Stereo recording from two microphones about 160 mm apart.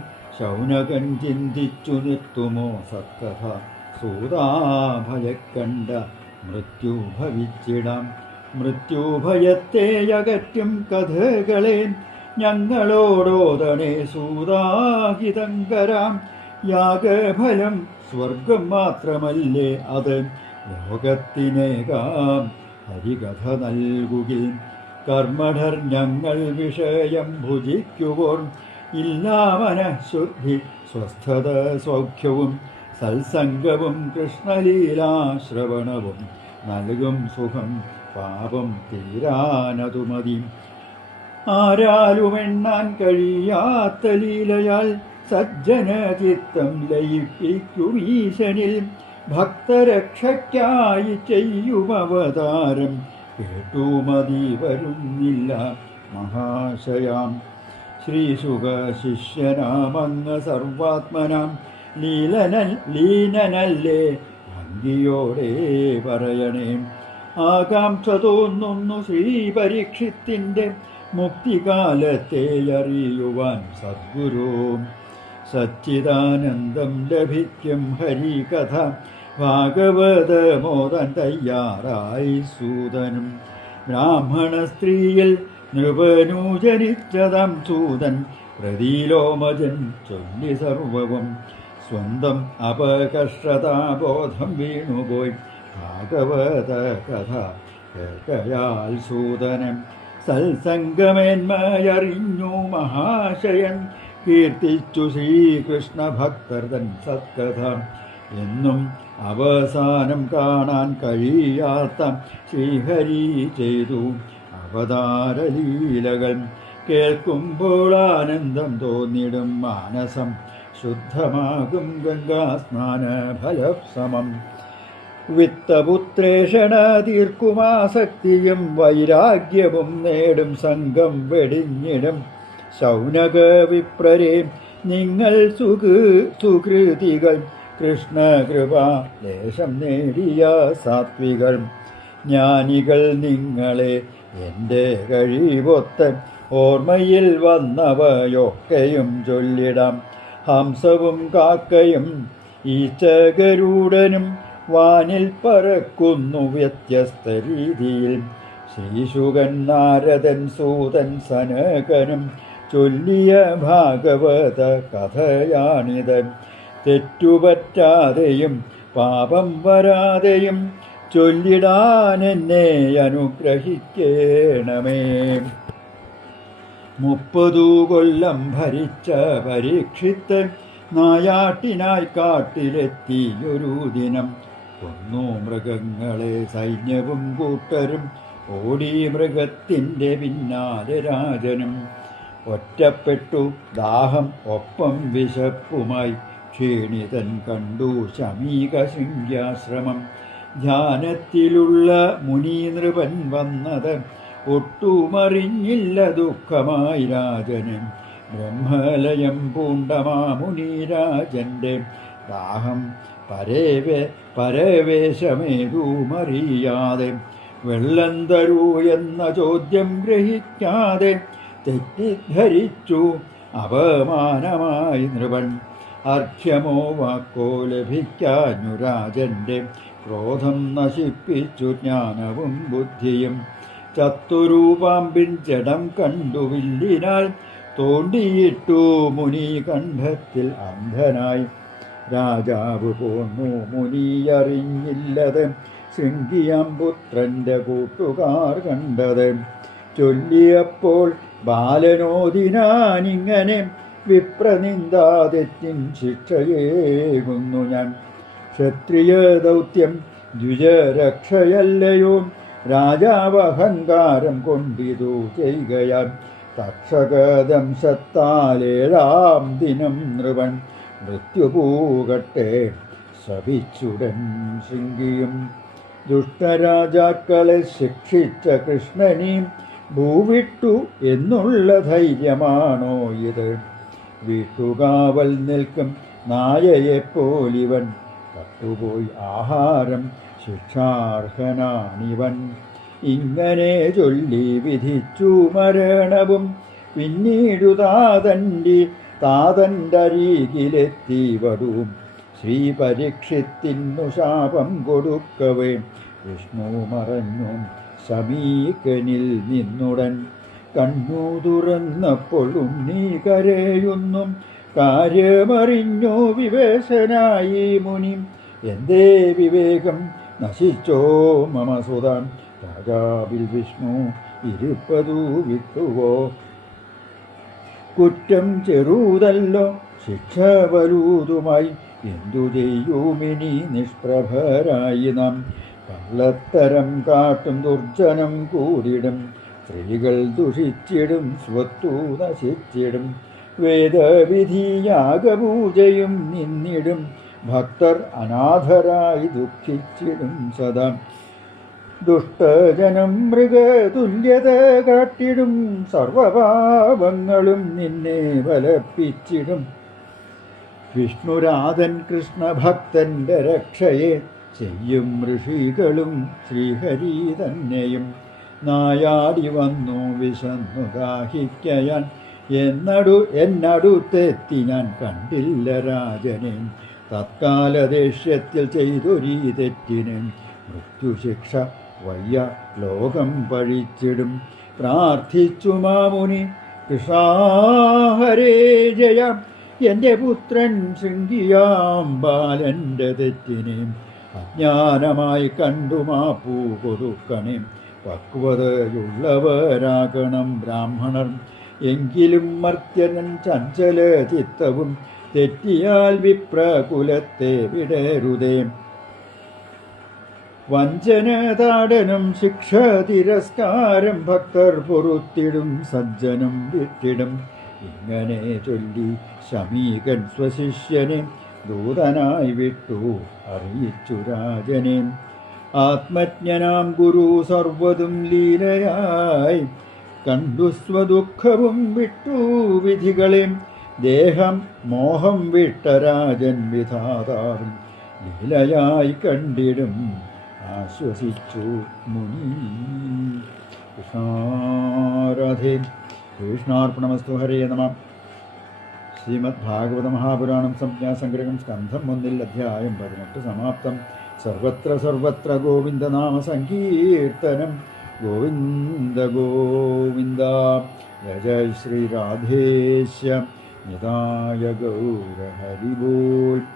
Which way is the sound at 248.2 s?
25° left (ahead or behind).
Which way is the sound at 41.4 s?
35° left (ahead or behind).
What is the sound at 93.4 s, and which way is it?
Speech, 40° left (ahead or behind).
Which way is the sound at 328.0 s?
30° left (ahead or behind).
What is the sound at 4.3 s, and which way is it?
Speech, 35° left (ahead or behind).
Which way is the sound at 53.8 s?
45° left (ahead or behind).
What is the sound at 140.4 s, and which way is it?
Speech, 35° left (ahead or behind).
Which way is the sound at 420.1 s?
35° left (ahead or behind).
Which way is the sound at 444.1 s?
45° left (ahead or behind).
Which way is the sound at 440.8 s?
35° left (ahead or behind).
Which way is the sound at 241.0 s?
30° left (ahead or behind).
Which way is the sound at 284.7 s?
30° left (ahead or behind).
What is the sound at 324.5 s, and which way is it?
Music, 35° left (ahead or behind).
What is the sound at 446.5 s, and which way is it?
Speech, 30° left (ahead or behind).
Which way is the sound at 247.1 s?
30° left (ahead or behind).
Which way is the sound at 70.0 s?
40° left (ahead or behind).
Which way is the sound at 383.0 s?
35° left (ahead or behind).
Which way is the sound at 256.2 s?
30° left (ahead or behind).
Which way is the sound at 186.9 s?
30° left (ahead or behind).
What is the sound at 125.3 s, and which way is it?
Mantra, 30° left (ahead or behind).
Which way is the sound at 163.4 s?
30° left (ahead or behind).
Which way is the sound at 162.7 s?
30° left (ahead or behind).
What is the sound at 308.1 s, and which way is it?
Music, 35° left (ahead or behind).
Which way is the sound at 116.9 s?
40° left (ahead or behind).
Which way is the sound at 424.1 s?
35° left (ahead or behind).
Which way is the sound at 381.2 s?
35° left (ahead or behind).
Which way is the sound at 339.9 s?
30° left (ahead or behind).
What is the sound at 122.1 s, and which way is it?
Mantra, 35° left (ahead or behind).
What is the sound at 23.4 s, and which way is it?
Mantra, 30° left (ahead or behind).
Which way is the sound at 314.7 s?
30° left (ahead or behind).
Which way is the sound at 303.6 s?
35° left (ahead or behind).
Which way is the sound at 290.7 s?
30° left (ahead or behind).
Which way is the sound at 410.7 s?
35° left (ahead or behind).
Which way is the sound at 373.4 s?
35° left (ahead or behind).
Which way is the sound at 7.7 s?
40° left (ahead or behind).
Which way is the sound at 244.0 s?
30° left (ahead or behind).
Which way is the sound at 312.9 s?
30° left (ahead or behind).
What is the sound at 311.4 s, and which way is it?
Music, 35° left (ahead or behind).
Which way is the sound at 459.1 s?
30° left (ahead or behind).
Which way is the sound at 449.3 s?
35° left (ahead or behind).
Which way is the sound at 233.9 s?
40° left (ahead or behind).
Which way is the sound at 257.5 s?
30° left (ahead or behind).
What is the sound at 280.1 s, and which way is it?
Music, 30° left (ahead or behind).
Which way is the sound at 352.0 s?
25° left (ahead or behind).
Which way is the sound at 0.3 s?
35° left (ahead or behind).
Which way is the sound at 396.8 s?
35° left (ahead or behind).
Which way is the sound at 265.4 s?
30° left (ahead or behind).